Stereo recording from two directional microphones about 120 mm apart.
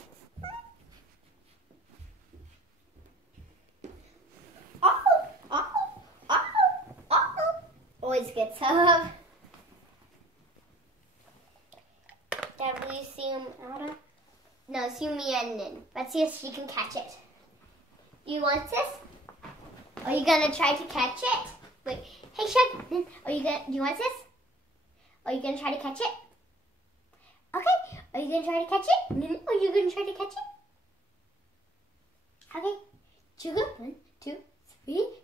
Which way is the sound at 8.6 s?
40° right (ahead or behind).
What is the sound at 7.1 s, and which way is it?
Dog, 55° right (ahead or behind).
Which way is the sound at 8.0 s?
60° right (ahead or behind).